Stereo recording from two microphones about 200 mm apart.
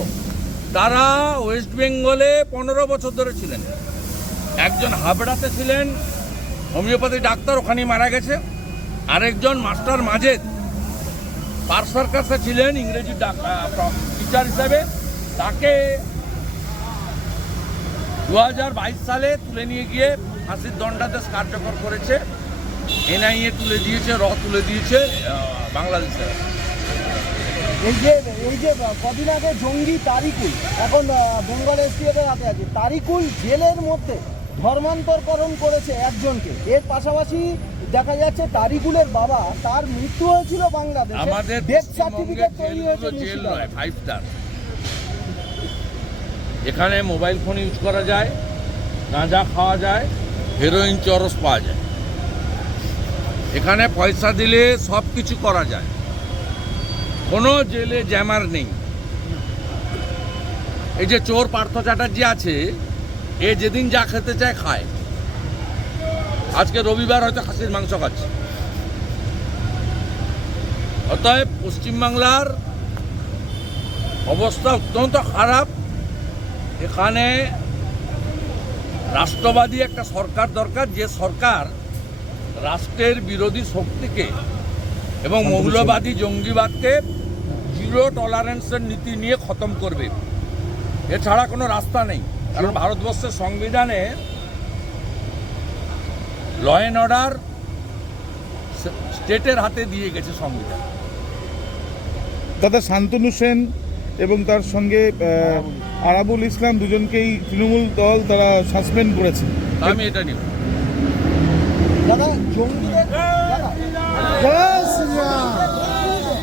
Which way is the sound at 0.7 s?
Centre (ahead or behind).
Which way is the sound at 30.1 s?
40° left (ahead or behind).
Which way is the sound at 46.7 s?
Centre (ahead or behind).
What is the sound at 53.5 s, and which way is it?
Speech, centre (ahead or behind).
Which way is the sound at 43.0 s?
Centre (ahead or behind).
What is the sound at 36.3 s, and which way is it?
Speech, 40° left (ahead or behind).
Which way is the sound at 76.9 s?
Centre (ahead or behind).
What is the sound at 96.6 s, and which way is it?
Speech, 5° right (ahead or behind).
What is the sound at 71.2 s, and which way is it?
Speech, centre (ahead or behind).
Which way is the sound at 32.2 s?
40° left (ahead or behind).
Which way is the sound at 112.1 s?
40° left (ahead or behind).